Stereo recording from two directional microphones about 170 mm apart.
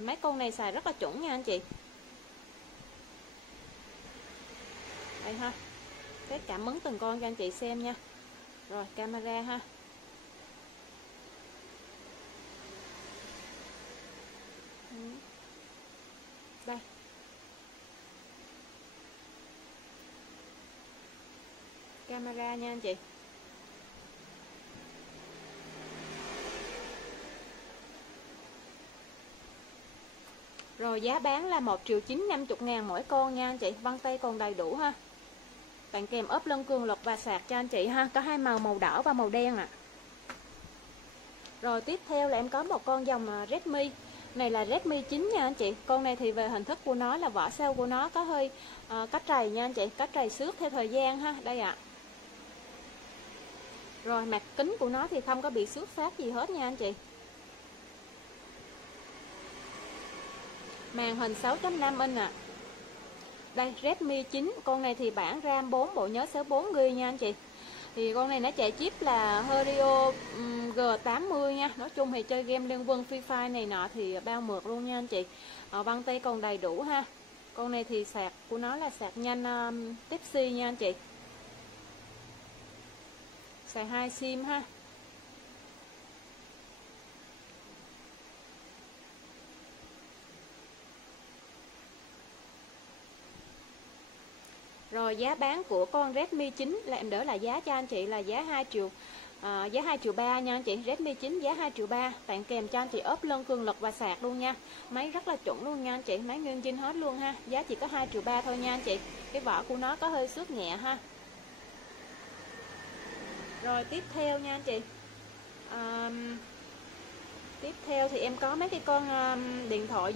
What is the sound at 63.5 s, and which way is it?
A woman's voice, 30° left (ahead or behind).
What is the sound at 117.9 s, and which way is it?
Speech, 35° left (ahead or behind).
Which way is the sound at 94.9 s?
40° left (ahead or behind).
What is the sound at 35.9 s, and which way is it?
A woman's voice, 25° left (ahead or behind).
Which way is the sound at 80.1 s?
30° left (ahead or behind).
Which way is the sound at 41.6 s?
30° left (ahead or behind).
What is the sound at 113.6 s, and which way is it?
Speech, 40° left (ahead or behind).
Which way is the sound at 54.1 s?
30° left (ahead or behind).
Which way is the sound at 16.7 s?
30° left (ahead or behind).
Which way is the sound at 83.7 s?
30° left (ahead or behind).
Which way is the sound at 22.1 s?
35° left (ahead or behind).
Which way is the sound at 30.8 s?
35° left (ahead or behind).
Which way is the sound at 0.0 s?
35° left (ahead or behind).